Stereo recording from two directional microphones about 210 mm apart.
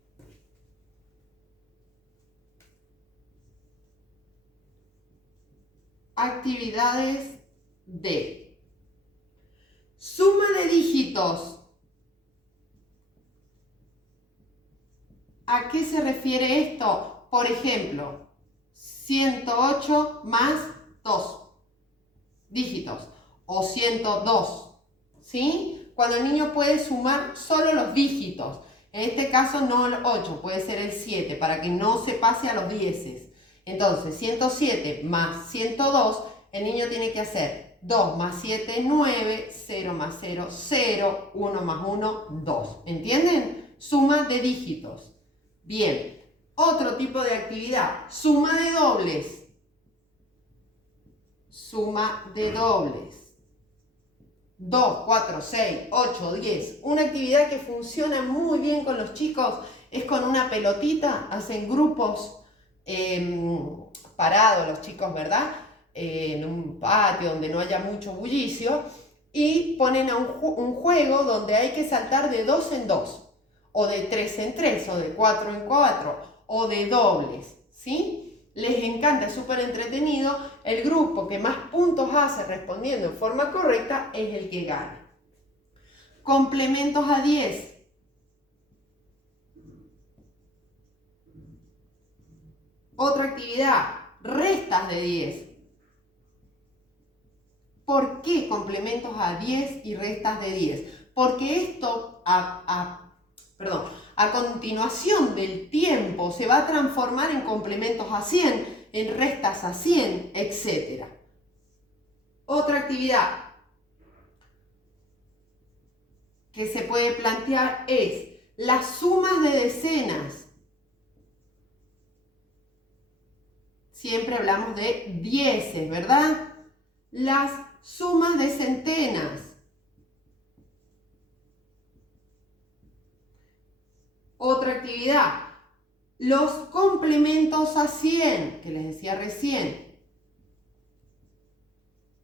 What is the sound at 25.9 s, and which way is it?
Speech, 25° left (ahead or behind).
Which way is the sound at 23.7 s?
25° left (ahead or behind).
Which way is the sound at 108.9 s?
25° left (ahead or behind).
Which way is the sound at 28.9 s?
20° left (ahead or behind).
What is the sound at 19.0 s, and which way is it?
Speech, 20° left (ahead or behind).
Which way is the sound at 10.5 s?
20° left (ahead or behind).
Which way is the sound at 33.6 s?
20° left (ahead or behind).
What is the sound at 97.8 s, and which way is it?
A woman's voice, 20° left (ahead or behind).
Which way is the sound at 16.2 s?
20° left (ahead or behind).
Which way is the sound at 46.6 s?
25° left (ahead or behind).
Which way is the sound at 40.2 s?
25° left (ahead or behind).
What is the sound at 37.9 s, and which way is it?
Speech, 20° left (ahead or behind).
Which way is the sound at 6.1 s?
20° left (ahead or behind).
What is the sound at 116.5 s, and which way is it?
A woman's voice, 20° left (ahead or behind).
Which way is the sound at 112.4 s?
25° left (ahead or behind).